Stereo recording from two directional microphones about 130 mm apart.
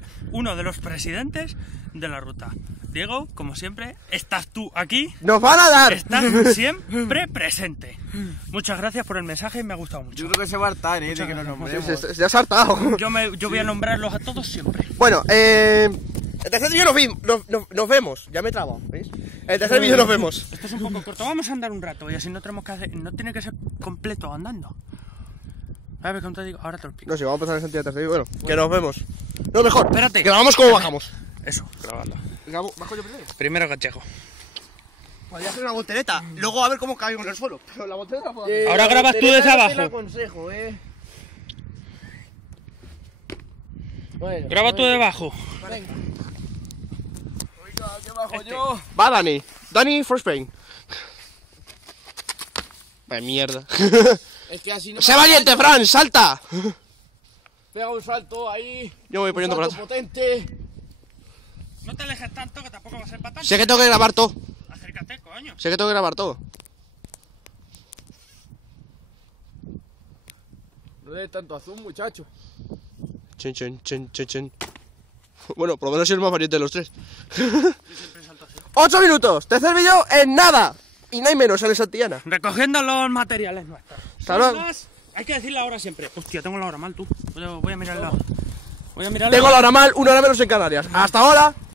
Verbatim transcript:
uno de los presidentes de la ruta. Diego, como siempre, estás tú aquí. ¡Nos van a dar! Estás siempre presente. Muchas gracias por el mensaje, me ha gustado mucho. Yo creo que se va a hartar, ¿eh? De que nos nombremos. Se, se, se ha hartado. Yo, me, yo voy a nombrarlos a todos siempre. Bueno, eh... el tercer vídeo nos, nos, nos, nos vemos. Ya me he trabado, ¿veis? El tercer vídeo nos vemos. Esto es un poco corto. Vamos a andar un rato y así no tenemos que hacer... No tiene que ser completo andando. A ver, ¿cómo te digo? Ahora te lo explico. No, si vamos a pasar el sentido del tercer vídeo. Bueno, bueno, que nos vemos. No, mejor. Espérate. Grabamos como bajamos. Eso, grabando. ¿Bajo yo primero? Primero Cachejo. Podría hacer una voltereta, luego a ver cómo caigo en el suelo. Pero la voltereta la puedo hacer. Eh, Ahora grabas tú desde abajo. Te aconsejo, eh. Bueno, graba bueno. tú de abajo. Venga. Oiga, ¿qué bajo este. yo? Va Dani. Dani for Spain. Vaya mierda. Es que así no. ¡Sé valiente, Fran! ¡Salta! Pega un salto ahí. Yo voy poniendo por atrás. Potente. No te alejes tanto que tampoco va a ser para tanto. Sé que tengo que grabar todo. Acércate, coño. Sé que tengo que grabar todo. No le des tanto azul, muchacho. Chen, chen, chen, chen, chen. Bueno, por lo menos soy el más valiente de los tres. Yo siempre salto así. ¡Ocho minutos! Tercer vídeo en nada. Y no hay menos, en Santillana. Recogiendo los materiales nuestros. Las... Hay que decir la hora siempre. Hostia, tengo la hora mal, tú. Voy a mirar la... Voy a mirar Tengo la hora mal, una hora menos en Canarias. Hasta ahora.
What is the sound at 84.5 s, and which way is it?
Speech, 50° right (ahead or behind).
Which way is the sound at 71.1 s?
35° right (ahead or behind).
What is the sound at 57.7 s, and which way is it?
A man's voice, 45° right (ahead or behind).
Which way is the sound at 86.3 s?
15° right (ahead or behind).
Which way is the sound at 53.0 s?
10° right (ahead or behind).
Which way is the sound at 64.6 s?
5° left (ahead or behind).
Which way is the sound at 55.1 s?
10° right (ahead or behind).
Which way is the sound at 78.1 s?
10° left (ahead or behind).